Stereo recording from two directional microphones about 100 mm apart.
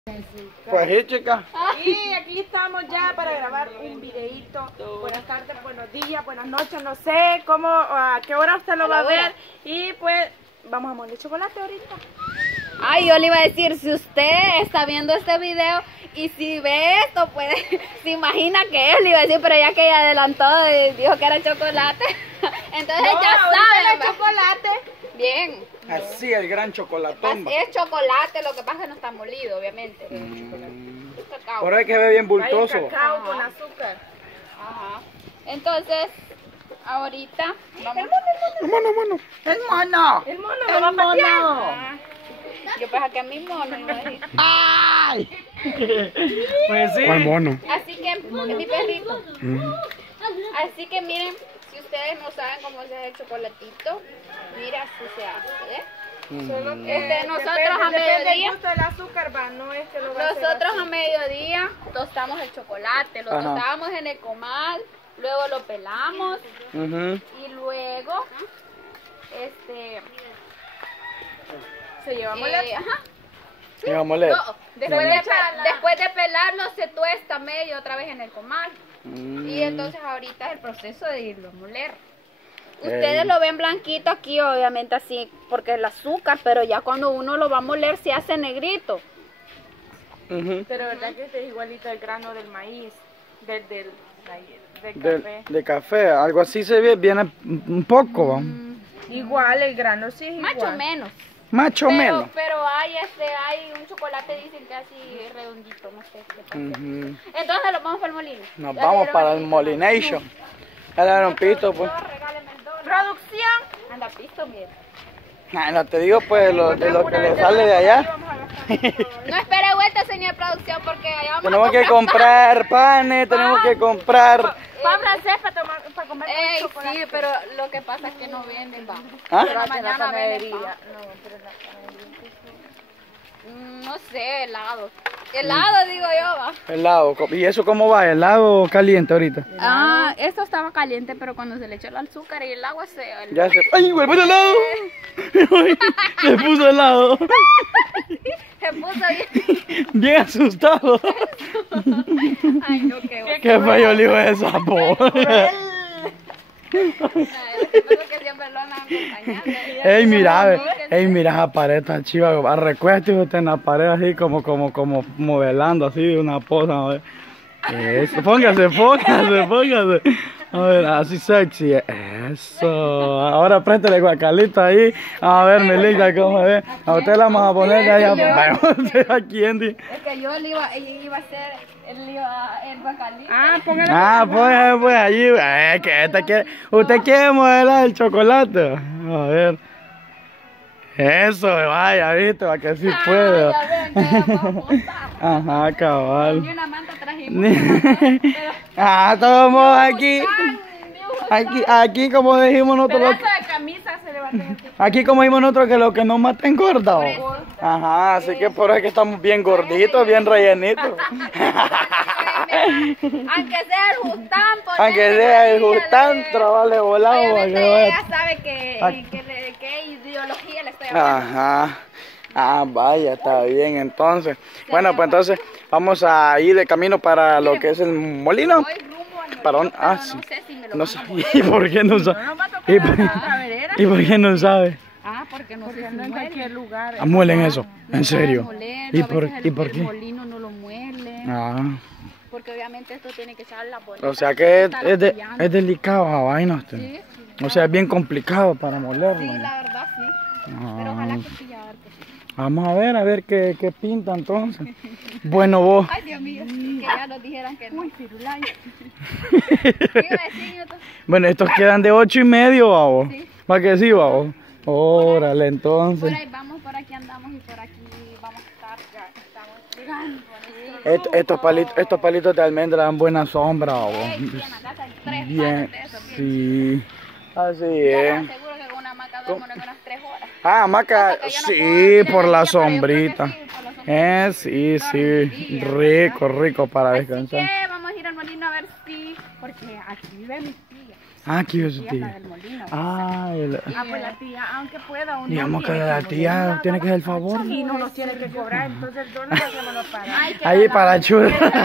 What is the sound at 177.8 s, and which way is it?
Speech, 20° right (ahead or behind).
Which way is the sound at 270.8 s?
30° right (ahead or behind).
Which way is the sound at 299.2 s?
10° right (ahead or behind).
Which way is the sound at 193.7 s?
45° right (ahead or behind).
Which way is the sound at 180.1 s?
30° right (ahead or behind).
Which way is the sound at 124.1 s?
5° right (ahead or behind).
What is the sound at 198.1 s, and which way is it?
Speech, 5° right (ahead or behind).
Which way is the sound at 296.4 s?
20° right (ahead or behind).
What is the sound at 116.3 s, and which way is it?
Speech, 5° right (ahead or behind).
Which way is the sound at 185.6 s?
10° right (ahead or behind).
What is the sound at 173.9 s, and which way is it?
Speech, 35° right (ahead or behind).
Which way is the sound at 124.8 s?
20° right (ahead or behind).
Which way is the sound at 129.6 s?
25° left (ahead or behind).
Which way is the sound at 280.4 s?
30° right (ahead or behind).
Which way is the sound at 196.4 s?
15° left (ahead or behind).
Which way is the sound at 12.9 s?
15° right (ahead or behind).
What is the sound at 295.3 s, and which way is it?
Speech, centre (ahead or behind).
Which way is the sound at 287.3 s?
15° left (ahead or behind).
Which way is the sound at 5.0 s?
40° right (ahead or behind).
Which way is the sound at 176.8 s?
30° right (ahead or behind).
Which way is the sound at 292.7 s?
20° left (ahead or behind).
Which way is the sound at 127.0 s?
25° left (ahead or behind).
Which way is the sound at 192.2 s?
25° right (ahead or behind).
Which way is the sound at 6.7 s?
25° right (ahead or behind).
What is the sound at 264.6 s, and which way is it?
Speech, 40° right (ahead or behind).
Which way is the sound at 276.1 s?
40° right (ahead or behind).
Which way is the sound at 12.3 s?
5° left (ahead or behind).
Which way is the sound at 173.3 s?
25° right (ahead or behind).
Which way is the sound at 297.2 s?
30° right (ahead or behind).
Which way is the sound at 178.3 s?
30° right (ahead or behind).